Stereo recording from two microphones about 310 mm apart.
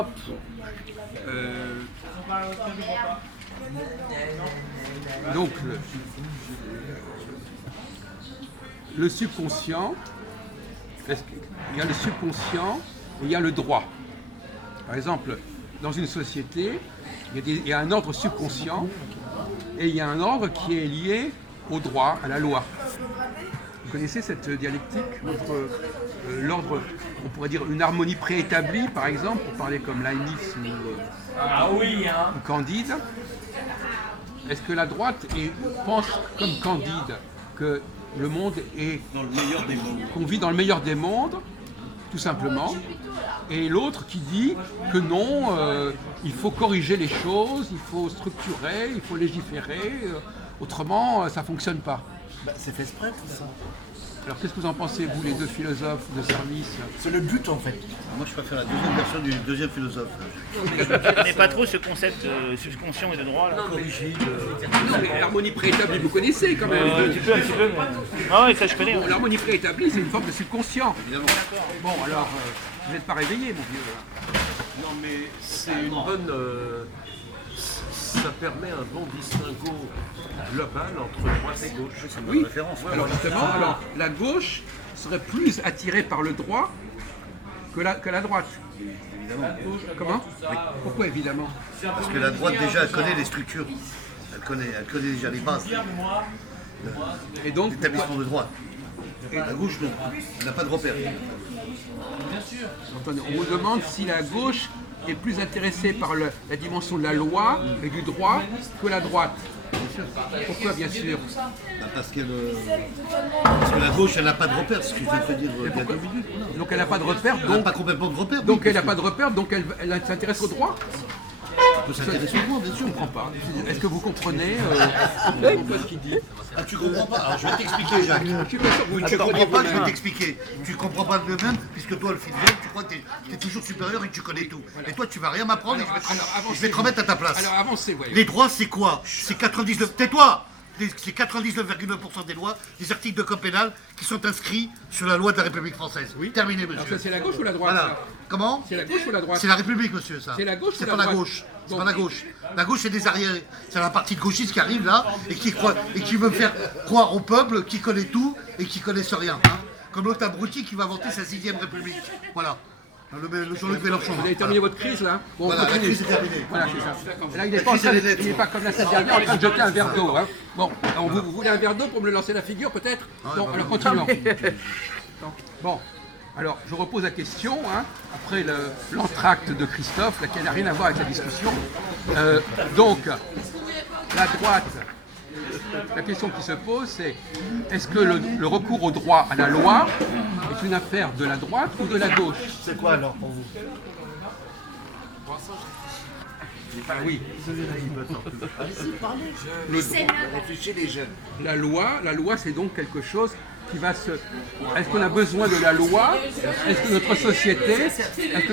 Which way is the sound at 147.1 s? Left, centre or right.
Left.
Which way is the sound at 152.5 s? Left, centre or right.
Centre.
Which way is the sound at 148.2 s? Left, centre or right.
Centre.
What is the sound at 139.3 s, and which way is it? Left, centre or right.
Speech, centre.